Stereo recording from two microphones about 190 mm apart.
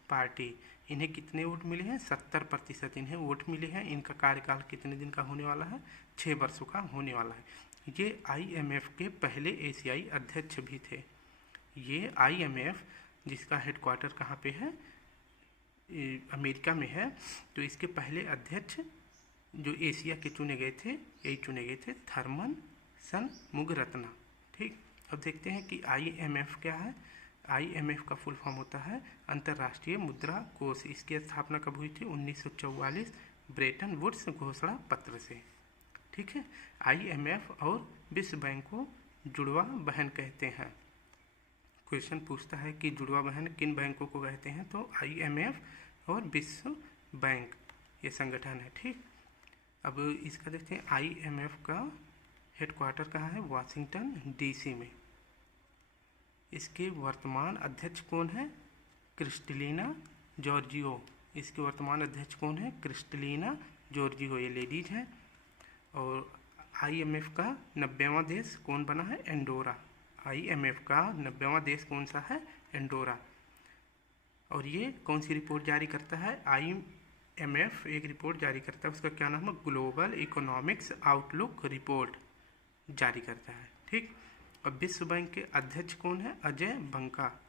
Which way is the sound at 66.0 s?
50° left (ahead or behind).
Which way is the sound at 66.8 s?
50° left (ahead or behind).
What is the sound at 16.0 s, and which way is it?
Speech, 45° left (ahead or behind).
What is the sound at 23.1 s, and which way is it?
Speech, 55° left (ahead or behind).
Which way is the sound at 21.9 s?
50° left (ahead or behind).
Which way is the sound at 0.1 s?
45° left (ahead or behind).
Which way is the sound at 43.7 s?
45° left (ahead or behind).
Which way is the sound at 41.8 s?
50° left (ahead or behind).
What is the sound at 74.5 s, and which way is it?
A man's voice, 45° left (ahead or behind).